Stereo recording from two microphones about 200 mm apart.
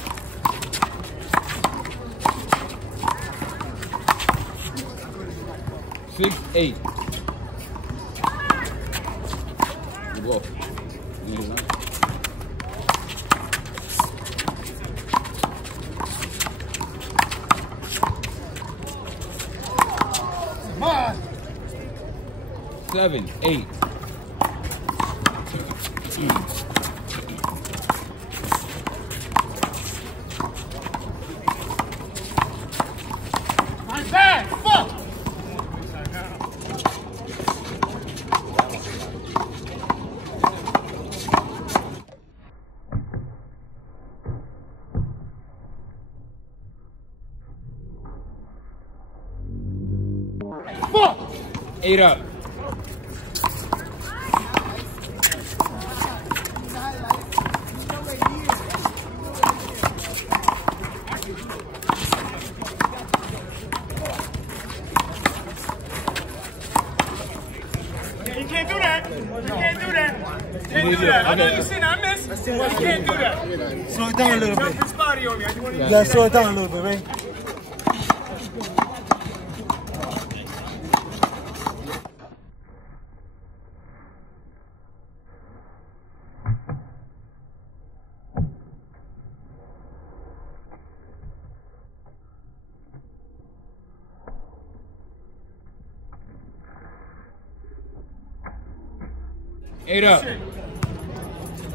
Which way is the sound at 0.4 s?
5° left (ahead or behind).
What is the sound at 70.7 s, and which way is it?
A man's voice, 5° left (ahead or behind).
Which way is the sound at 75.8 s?
30° left (ahead or behind).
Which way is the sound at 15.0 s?
Centre (ahead or behind).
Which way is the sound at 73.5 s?
20° left (ahead or behind).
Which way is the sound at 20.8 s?
5° right (ahead or behind).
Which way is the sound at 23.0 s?
30° left (ahead or behind).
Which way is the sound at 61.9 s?
5° right (ahead or behind).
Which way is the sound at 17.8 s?
10° right (ahead or behind).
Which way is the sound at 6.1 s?
30° left (ahead or behind).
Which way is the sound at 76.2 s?
20° right (ahead or behind).